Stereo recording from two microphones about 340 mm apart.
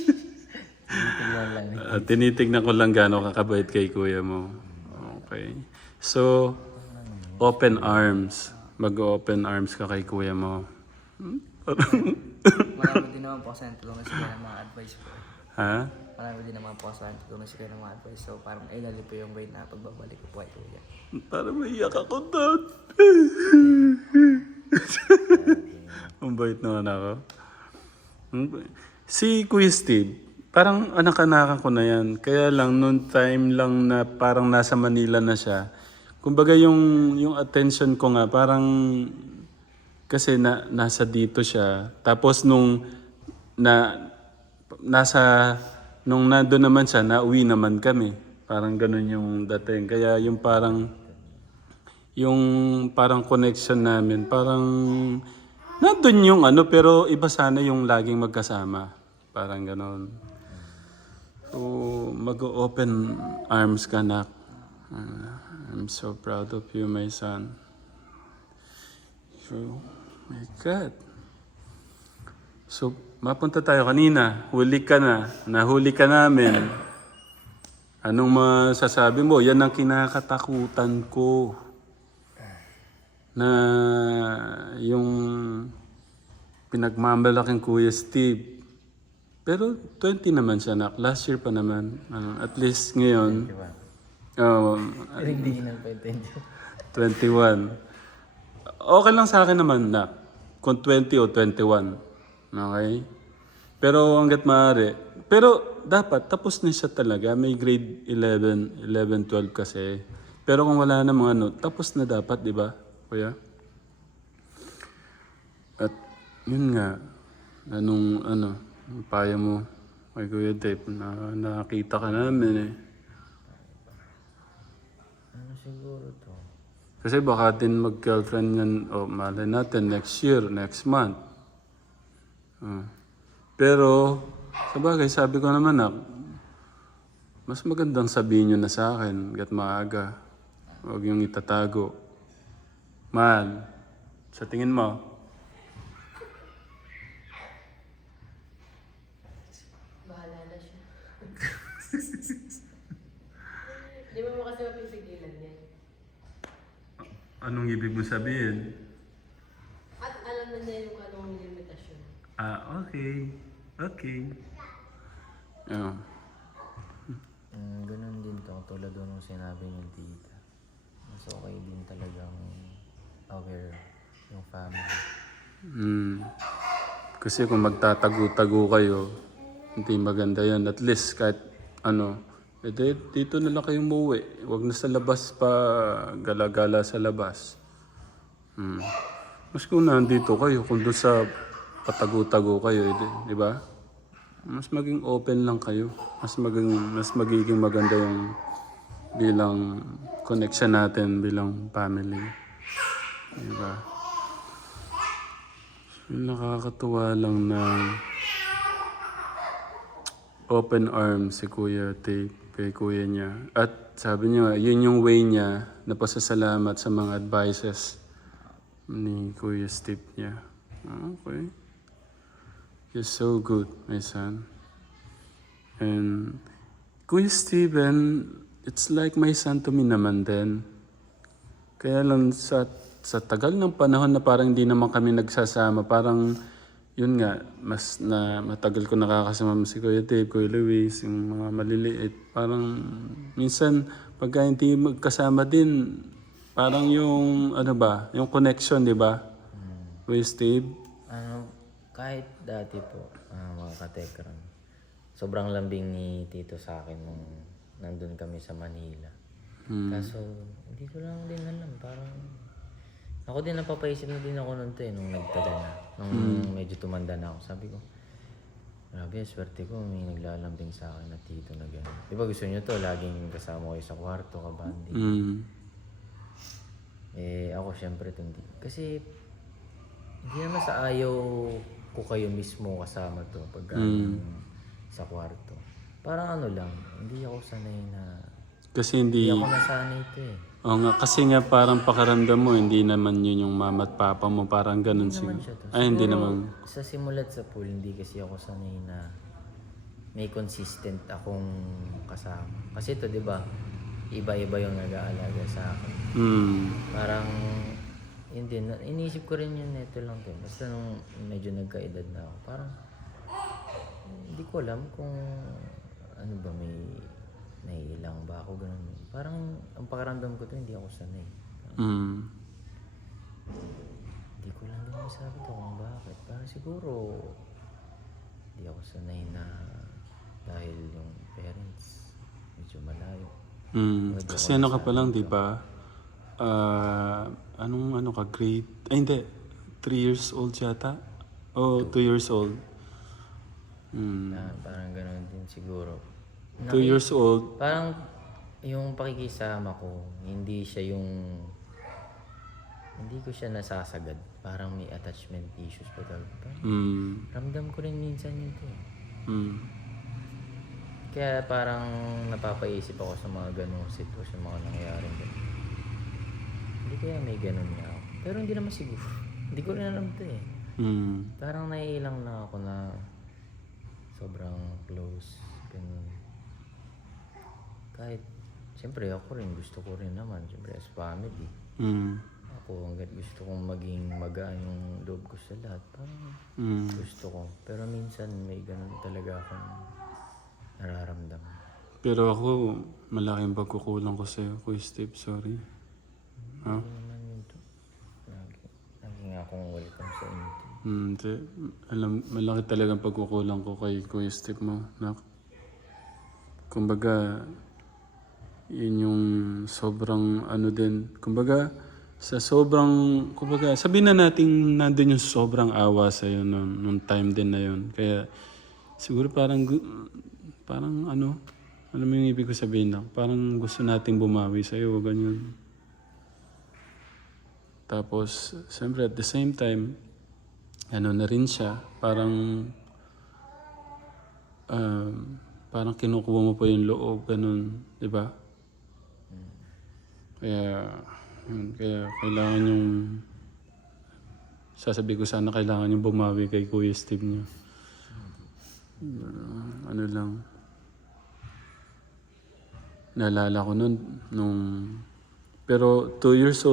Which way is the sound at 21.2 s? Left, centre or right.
Centre.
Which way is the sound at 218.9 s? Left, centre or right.
Centre.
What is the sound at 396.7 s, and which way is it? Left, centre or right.
A man's voice, right.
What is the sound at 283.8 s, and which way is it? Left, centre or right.
A man's voice, centre.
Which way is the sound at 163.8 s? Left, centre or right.
Centre.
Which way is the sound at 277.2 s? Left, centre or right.
Centre.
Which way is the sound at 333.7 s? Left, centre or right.
Centre.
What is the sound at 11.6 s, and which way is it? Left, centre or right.
Speech, centre.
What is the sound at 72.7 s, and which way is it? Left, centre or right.
A man's voice, centre.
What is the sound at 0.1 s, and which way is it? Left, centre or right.
Speech, centre.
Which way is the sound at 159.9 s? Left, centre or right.
Centre.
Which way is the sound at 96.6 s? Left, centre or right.
Centre.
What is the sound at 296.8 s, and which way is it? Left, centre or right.
Speech, centre.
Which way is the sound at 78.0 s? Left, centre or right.
Centre.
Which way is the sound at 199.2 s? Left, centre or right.
Centre.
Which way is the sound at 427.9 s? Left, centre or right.
Centre.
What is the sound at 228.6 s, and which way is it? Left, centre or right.
Speech, centre.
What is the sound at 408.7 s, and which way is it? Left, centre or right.
Speech, centre.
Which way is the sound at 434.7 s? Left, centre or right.
Centre.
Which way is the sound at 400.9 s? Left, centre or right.
Centre.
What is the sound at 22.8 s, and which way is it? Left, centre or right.
Wail, centre.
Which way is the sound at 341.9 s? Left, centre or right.
Centre.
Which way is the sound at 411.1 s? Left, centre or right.
Centre.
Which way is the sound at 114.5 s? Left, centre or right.
Centre.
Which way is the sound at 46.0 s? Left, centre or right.
Centre.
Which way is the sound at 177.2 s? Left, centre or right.
Centre.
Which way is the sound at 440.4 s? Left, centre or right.
Centre.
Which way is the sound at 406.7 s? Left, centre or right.
Centre.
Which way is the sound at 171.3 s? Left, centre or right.
Centre.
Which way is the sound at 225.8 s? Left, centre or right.
Centre.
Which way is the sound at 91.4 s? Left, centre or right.
Centre.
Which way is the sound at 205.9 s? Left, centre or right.
Centre.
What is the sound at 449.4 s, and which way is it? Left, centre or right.
A man's voice, centre.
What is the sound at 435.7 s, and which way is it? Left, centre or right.
A man's voice, centre.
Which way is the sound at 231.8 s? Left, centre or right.
Centre.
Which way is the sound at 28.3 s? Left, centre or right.
Centre.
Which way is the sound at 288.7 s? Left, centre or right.
Centre.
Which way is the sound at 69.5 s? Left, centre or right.
Centre.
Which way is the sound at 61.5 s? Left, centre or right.
Centre.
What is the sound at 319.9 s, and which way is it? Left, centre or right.
A man's voice, centre.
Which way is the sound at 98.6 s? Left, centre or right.
Centre.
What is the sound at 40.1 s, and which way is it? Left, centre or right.
Speech, centre.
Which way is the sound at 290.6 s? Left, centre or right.
Centre.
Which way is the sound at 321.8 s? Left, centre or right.
Centre.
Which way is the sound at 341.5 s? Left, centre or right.
Centre.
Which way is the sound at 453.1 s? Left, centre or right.
Centre.